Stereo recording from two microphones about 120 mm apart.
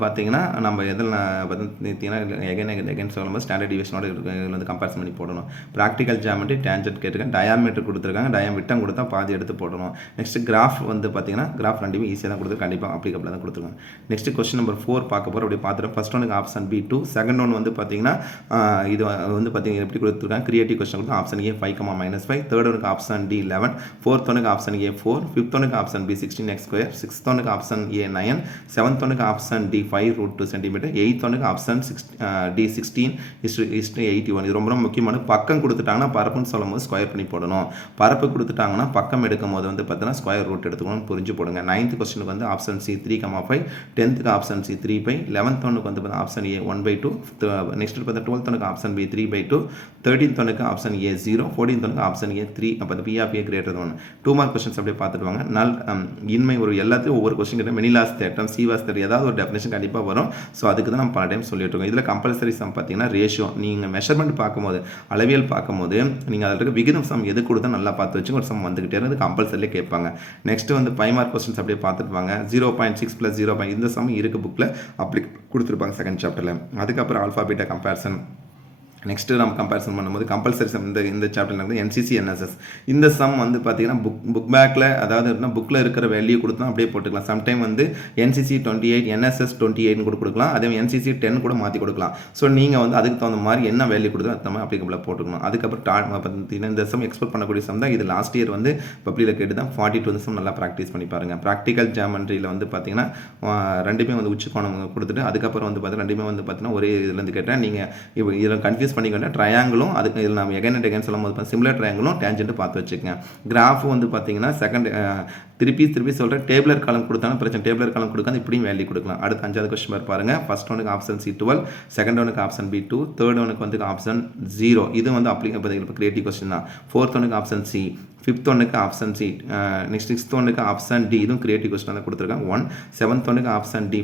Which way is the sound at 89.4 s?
20° right (ahead or behind).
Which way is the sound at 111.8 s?
20° right (ahead or behind).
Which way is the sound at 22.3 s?
20° right (ahead or behind).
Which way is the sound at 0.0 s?
20° right (ahead or behind).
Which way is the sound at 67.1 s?
20° right (ahead or behind).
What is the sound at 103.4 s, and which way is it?
Speech, 20° right (ahead or behind).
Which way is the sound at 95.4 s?
20° right (ahead or behind).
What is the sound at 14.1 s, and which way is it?
Speech, 20° right (ahead or behind).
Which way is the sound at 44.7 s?
20° right (ahead or behind).